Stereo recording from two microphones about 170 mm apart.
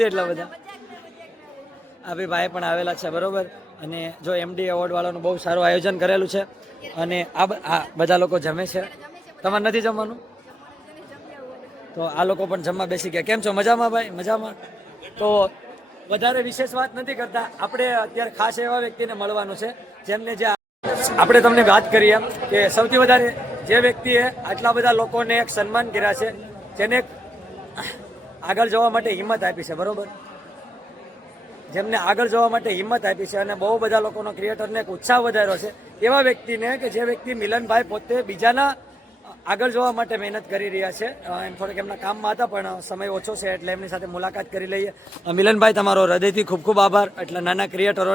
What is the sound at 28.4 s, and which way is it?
A man's voice, 15° right (ahead or behind).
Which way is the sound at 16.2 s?
20° right (ahead or behind).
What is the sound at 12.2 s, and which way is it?
A man's voice, 5° left (ahead or behind).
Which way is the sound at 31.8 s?
15° right (ahead or behind).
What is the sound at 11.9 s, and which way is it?
A man's voice, 20° left (ahead or behind).